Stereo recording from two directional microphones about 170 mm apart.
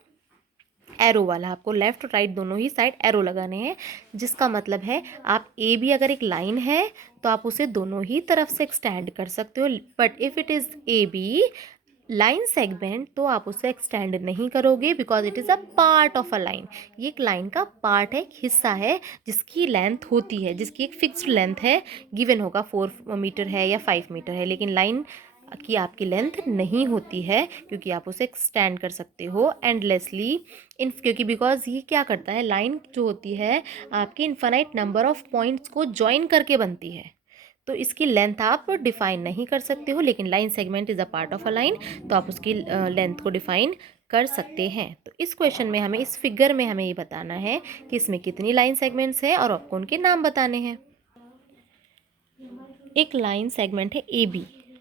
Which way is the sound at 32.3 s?
40° right (ahead or behind).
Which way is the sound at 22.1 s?
20° right (ahead or behind).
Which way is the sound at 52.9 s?
40° right (ahead or behind).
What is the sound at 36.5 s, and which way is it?
A woman's voice, 20° right (ahead or behind).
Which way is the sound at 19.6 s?
35° right (ahead or behind).